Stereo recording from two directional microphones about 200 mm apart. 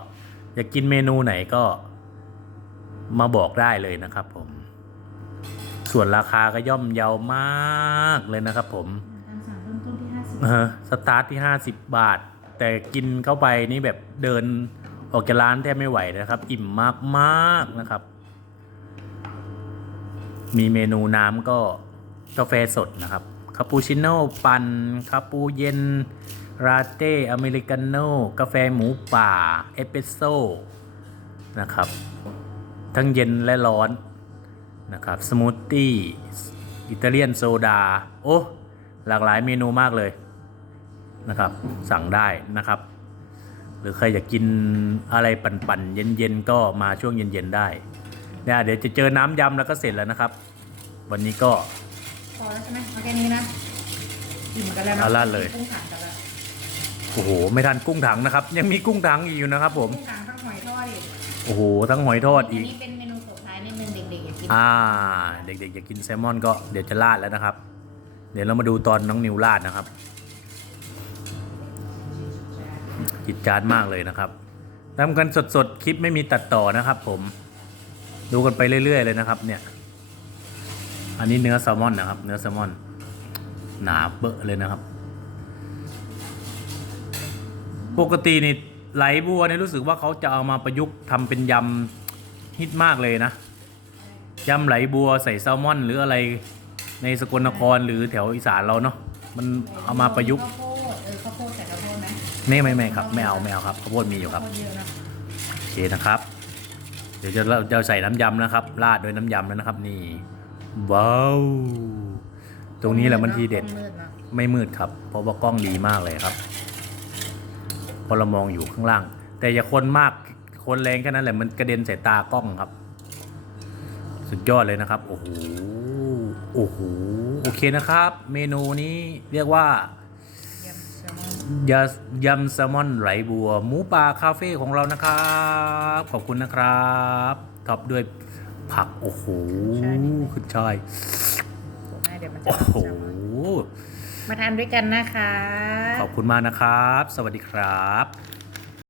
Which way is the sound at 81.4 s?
40° left (ahead or behind).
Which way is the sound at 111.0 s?
45° left (ahead or behind).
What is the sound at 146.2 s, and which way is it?
A man's voice, 45° left (ahead or behind).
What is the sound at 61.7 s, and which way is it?
Speech, 35° left (ahead or behind).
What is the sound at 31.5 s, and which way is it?
Speech, 40° left (ahead or behind).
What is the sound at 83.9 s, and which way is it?
A man's voice, 40° left (ahead or behind).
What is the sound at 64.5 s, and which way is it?
Speech, 50° left (ahead or behind).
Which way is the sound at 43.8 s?
45° left (ahead or behind).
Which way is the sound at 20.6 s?
40° left (ahead or behind).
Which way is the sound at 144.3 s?
45° right (ahead or behind).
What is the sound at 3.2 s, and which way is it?
Speech, 45° left (ahead or behind).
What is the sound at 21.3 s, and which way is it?
A man's voice, 45° left (ahead or behind).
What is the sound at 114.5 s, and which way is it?
Speech, 50° left (ahead or behind).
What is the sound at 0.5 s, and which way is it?
Speech, 40° left (ahead or behind).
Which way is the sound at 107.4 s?
45° left (ahead or behind).